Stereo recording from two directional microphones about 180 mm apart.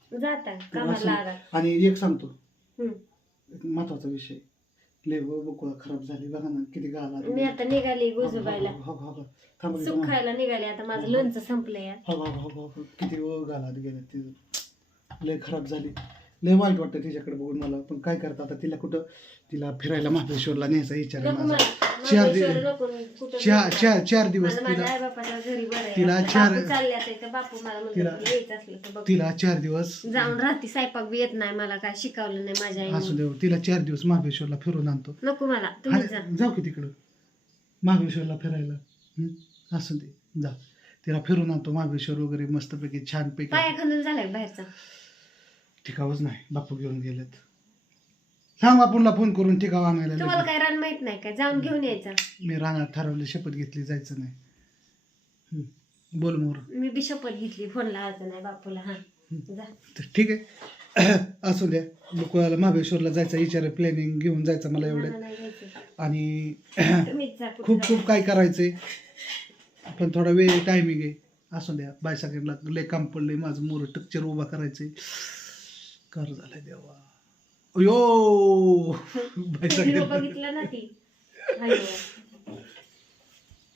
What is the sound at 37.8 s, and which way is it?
A man's voice, 5° left (ahead or behind).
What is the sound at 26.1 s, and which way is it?
Speech, 5° right (ahead or behind).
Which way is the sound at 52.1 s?
5° right (ahead or behind).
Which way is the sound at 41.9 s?
Centre (ahead or behind).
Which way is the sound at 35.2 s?
20° left (ahead or behind).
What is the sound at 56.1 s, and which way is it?
Speech, centre (ahead or behind).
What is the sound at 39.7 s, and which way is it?
Speech, centre (ahead or behind).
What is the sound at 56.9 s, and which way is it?
Speech, 15° left (ahead or behind).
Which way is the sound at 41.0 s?
Centre (ahead or behind).